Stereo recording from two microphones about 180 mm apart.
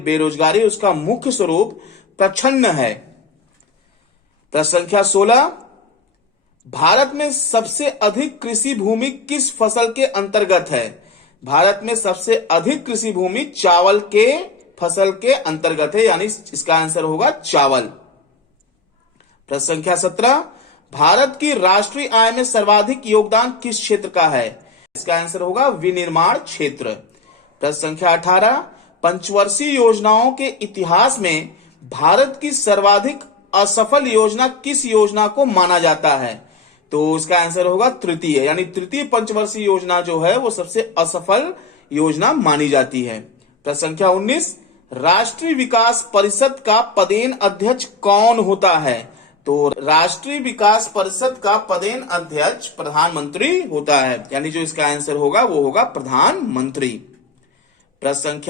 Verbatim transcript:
बेरोजगारी उसका मुख्य स्वरूप प्रच्छन्न है। प्रश्न संख्या सोलह, भारत में सबसे अधिक कृषि भूमि किस फसल के अंतर्गत है? भारत में सबसे अधिक कृषि भूमि चावल के फसल के अंतर्गत है, यानी इसका आंसर होगा चावल। प्रश्न संख्या सत्रह, भारत की राष्ट्रीय आय में सर्वाधिक योगदान किस क्षेत्र का है? इसका आंसर होगा विनिर्माण क्षेत्र। प्रश्न संख्या अठारह, पंचवर्षीय योजनाओं के इतिहास में भारत की सर्वाधिक असफल योजना किस योजना को माना जाता है? तो इसका आंसर होगा तृतीय, यानी तृतीय पंचवर्षीय योजना जो है वो सबसे असफल योजना मानी जाती है। प्रश्न संख्या उन्नीस, राष्ट्रीय विकास परिषद का पदेन अध्यक्ष कौन होता है? तो राष्ट्रीय विकास परिषद का पदेन अध्यक्ष प्रधानमंत्री होता है, यानी जो इसका आंसर होगा वो होगा प्रधानमंत्री। प्रश्न संख्या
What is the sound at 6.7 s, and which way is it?
Speech, 35° left (ahead or behind).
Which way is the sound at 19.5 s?
35° left (ahead or behind).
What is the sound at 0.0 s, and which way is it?
Speech, 35° left (ahead or behind).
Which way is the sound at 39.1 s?
40° left (ahead or behind).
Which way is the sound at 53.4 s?
45° left (ahead or behind).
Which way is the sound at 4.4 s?
35° left (ahead or behind).